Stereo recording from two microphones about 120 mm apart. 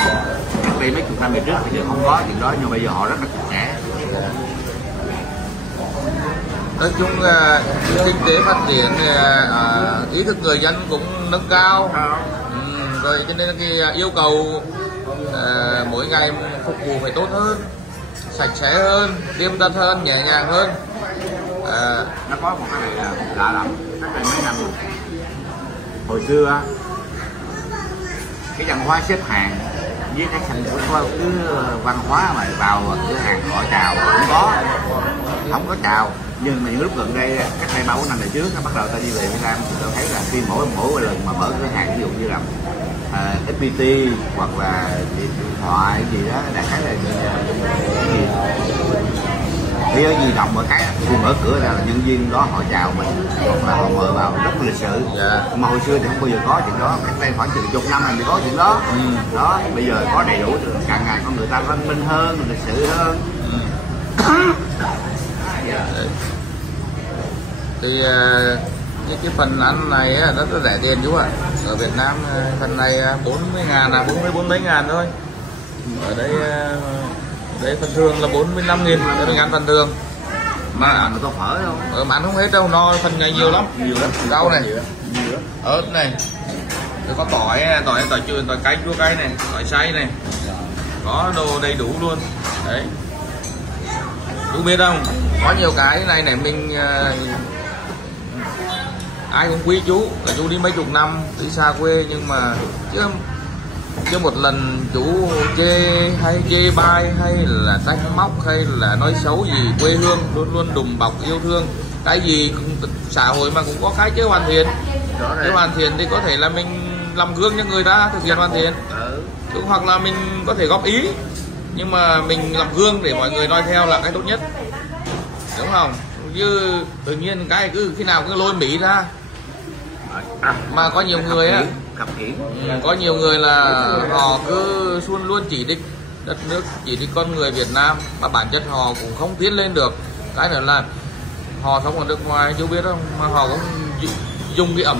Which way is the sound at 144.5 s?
60° left (ahead or behind).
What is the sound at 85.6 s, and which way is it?
Speech, 30° left (ahead or behind).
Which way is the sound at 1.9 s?
5° left (ahead or behind).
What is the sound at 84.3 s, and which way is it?
Speech, 30° left (ahead or behind).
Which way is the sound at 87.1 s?
20° left (ahead or behind).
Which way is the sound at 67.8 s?
35° left (ahead or behind).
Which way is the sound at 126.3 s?
55° left (ahead or behind).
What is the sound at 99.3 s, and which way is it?
A man's voice, 50° left (ahead or behind).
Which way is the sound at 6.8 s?
30° left (ahead or behind).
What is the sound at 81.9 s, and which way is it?
Speech, 40° left (ahead or behind).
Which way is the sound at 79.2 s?
40° left (ahead or behind).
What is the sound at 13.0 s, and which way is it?
A man's voice, 30° left (ahead or behind).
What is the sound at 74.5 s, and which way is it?
Speech, 10° left (ahead or behind).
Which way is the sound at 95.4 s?
30° left (ahead or behind).